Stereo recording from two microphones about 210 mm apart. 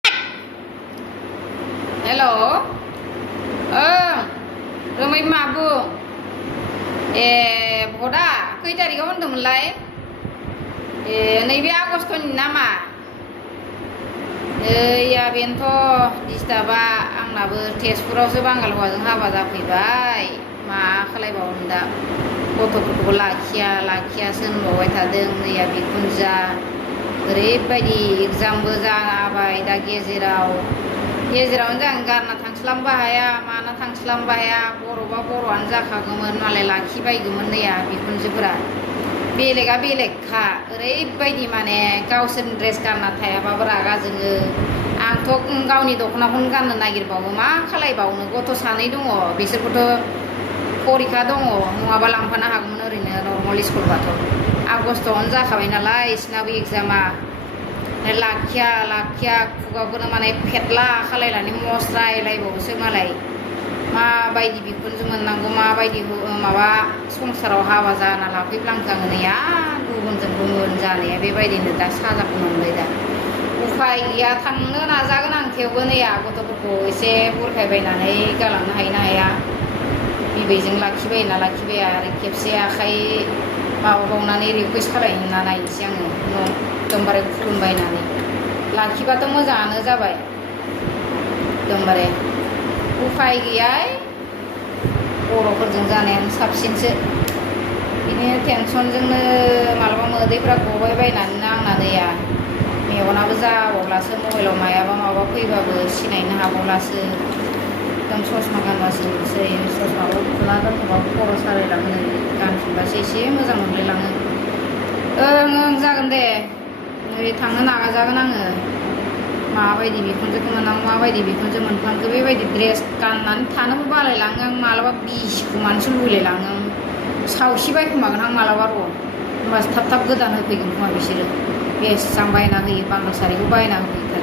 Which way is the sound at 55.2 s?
15° right (ahead or behind).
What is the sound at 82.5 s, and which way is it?
A woman's voice, 15° right (ahead or behind).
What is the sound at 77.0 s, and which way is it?
A woman's voice, 15° right (ahead or behind).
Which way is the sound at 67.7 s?
15° right (ahead or behind).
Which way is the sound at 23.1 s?
15° right (ahead or behind).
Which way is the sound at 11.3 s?
15° right (ahead or behind).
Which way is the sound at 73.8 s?
15° right (ahead or behind).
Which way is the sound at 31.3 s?
15° right (ahead or behind).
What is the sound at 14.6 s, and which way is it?
A woman's voice, 15° right (ahead or behind).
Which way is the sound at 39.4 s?
15° right (ahead or behind).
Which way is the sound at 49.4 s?
20° right (ahead or behind).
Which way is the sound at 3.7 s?
20° right (ahead or behind).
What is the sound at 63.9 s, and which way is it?
Speech, 15° right (ahead or behind).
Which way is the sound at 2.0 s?
20° right (ahead or behind).